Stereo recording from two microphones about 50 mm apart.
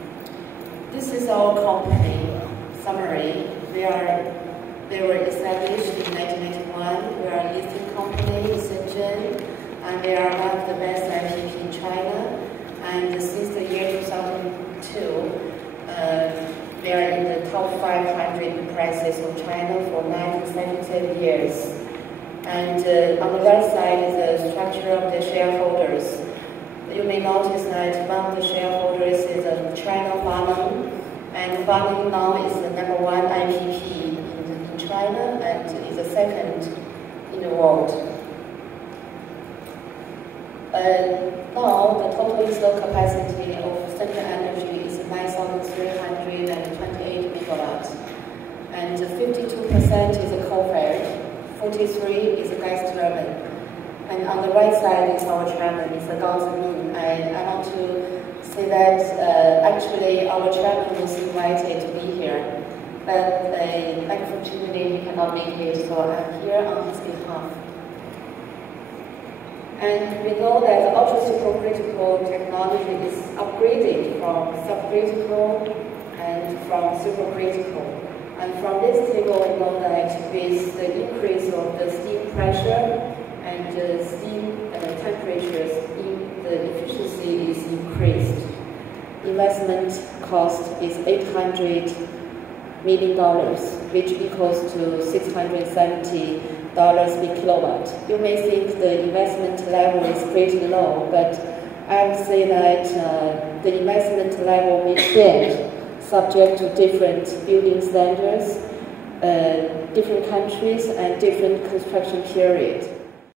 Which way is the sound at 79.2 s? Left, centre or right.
Right.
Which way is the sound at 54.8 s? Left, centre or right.
Left.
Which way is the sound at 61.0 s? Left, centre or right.
Right.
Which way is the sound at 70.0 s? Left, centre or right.
Right.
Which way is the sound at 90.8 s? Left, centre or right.
Right.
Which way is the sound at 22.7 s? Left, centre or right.
Right.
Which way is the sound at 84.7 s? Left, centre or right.
Right.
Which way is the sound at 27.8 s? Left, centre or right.
Right.